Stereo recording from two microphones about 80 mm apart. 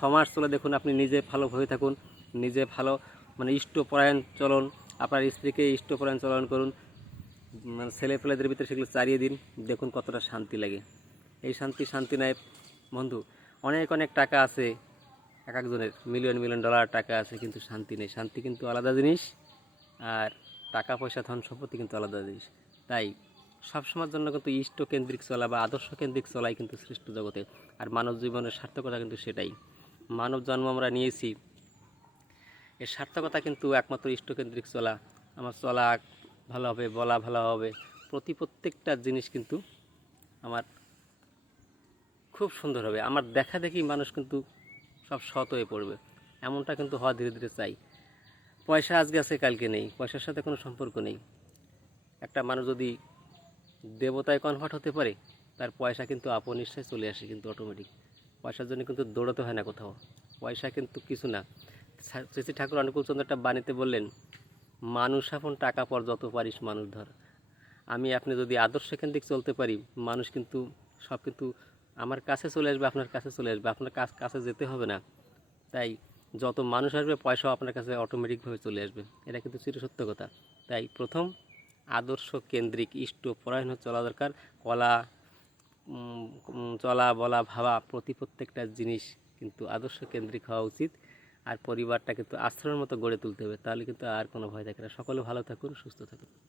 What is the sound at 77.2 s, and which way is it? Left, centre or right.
Speech, centre.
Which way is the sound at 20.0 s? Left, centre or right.
Centre.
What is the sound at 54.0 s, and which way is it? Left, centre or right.
Speech, centre.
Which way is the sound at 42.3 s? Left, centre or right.
Centre.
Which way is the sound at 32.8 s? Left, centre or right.
Centre.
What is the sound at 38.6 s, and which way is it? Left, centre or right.
Speech, centre.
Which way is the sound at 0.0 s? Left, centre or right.
Left.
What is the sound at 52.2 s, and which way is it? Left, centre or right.
Speech, centre.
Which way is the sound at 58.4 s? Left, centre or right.
Centre.